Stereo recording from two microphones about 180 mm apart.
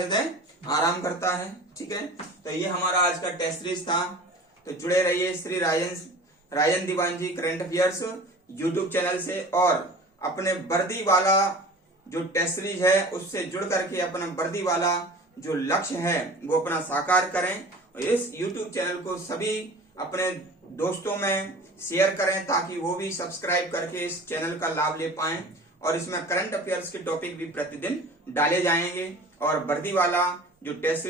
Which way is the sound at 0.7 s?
15° left (ahead or behind).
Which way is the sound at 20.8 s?
15° left (ahead or behind).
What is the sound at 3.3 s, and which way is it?
Speech, 25° left (ahead or behind).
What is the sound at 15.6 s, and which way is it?
Speech, 15° left (ahead or behind).